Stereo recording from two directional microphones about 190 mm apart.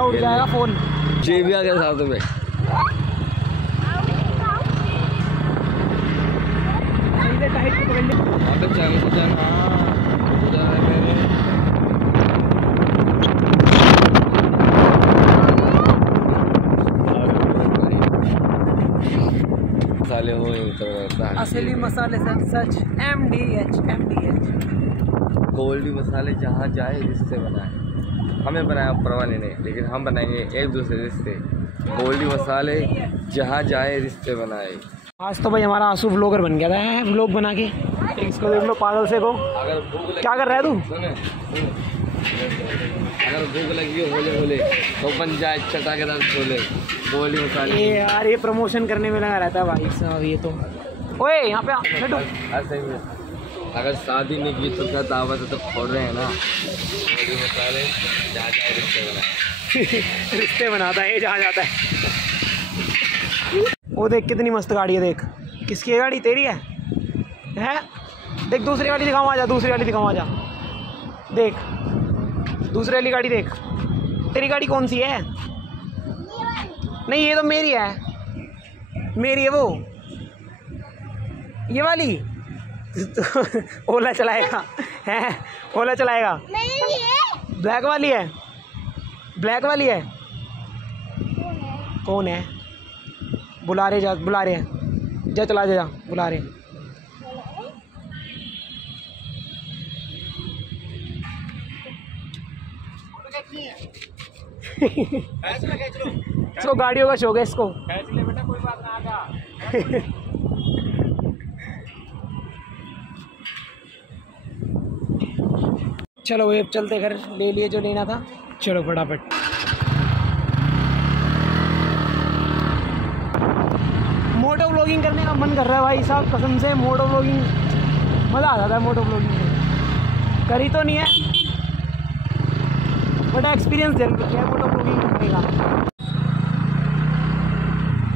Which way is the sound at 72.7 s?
15° left (ahead or behind).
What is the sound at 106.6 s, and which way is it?
A man's voice, 15° left (ahead or behind).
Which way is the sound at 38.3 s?
10° left (ahead or behind).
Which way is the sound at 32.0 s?
15° left (ahead or behind).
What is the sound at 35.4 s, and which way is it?
A man's voice, 20° left (ahead or behind).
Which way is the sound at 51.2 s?
5° left (ahead or behind).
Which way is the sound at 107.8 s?
50° left (ahead or behind).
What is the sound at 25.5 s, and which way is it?
Speech, 30° left (ahead or behind).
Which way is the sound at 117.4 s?
20° left (ahead or behind).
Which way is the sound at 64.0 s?
15° left (ahead or behind).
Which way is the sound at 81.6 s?
10° left (ahead or behind).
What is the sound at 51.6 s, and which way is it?
Speech, 15° right (ahead or behind).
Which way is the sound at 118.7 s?
30° left (ahead or behind).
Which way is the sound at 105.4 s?
65° left (ahead or behind).